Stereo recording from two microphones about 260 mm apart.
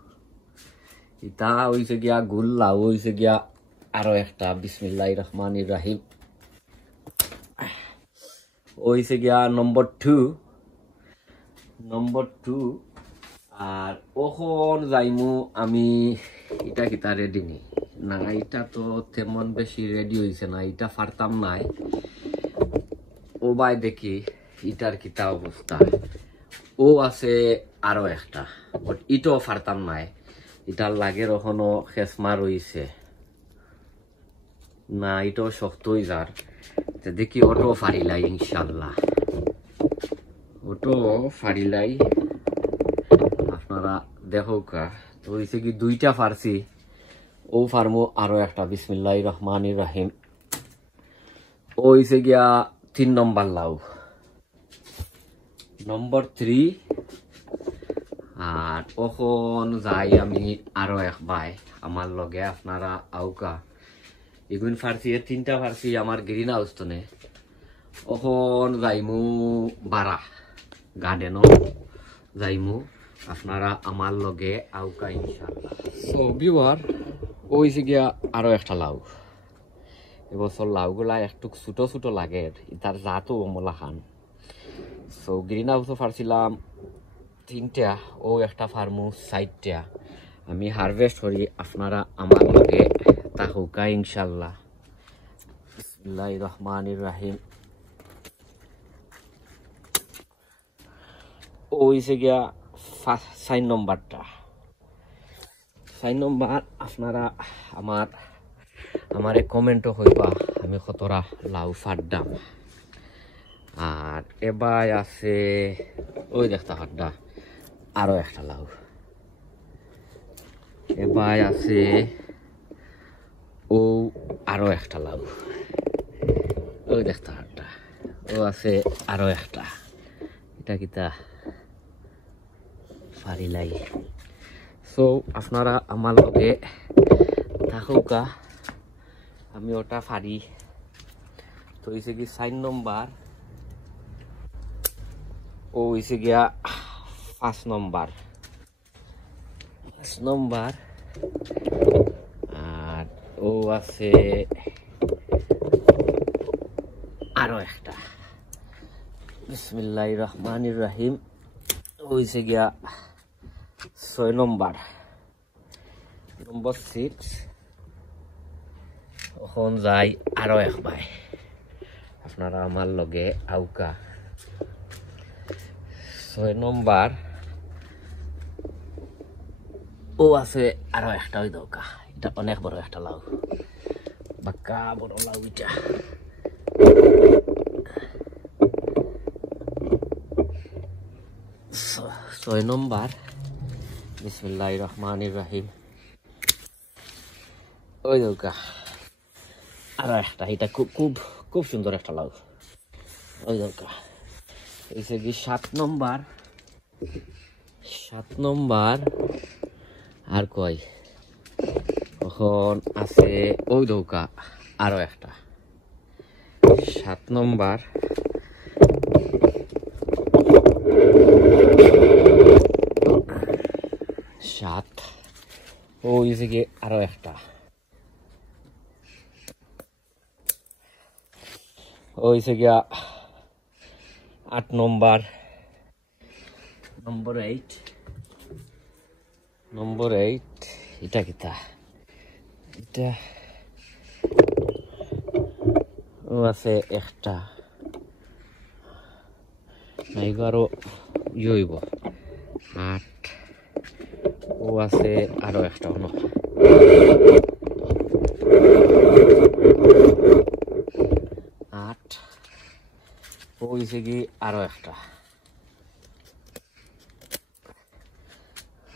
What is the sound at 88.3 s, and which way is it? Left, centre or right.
Speech, centre.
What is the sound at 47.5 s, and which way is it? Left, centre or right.
Speech, right.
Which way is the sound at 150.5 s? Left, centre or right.
Centre.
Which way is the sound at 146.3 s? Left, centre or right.
Centre.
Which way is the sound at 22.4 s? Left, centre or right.
Left.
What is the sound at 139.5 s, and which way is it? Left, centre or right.
Speech, centre.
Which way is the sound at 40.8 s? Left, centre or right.
Centre.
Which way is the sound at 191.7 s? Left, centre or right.
Centre.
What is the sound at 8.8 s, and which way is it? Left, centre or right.
Speech, centre.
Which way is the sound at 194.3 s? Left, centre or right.
Centre.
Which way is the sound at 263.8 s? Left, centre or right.
Centre.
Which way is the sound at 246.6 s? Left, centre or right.
Centre.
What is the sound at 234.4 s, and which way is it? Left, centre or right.
A man's voice, right.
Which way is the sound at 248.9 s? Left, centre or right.
Centre.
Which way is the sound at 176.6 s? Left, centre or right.
Centre.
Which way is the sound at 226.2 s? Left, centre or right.
Right.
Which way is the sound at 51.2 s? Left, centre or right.
Right.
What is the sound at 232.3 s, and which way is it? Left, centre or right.
Speech, right.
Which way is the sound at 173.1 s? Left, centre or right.
Centre.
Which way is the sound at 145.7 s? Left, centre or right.
Centre.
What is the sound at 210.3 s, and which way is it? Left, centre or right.
Speech, centre.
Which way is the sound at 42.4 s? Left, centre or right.
Centre.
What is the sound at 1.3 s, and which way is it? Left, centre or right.
Speech, centre.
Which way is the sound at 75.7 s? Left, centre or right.
Left.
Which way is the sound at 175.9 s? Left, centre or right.
Centre.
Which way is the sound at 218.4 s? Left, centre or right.
Centre.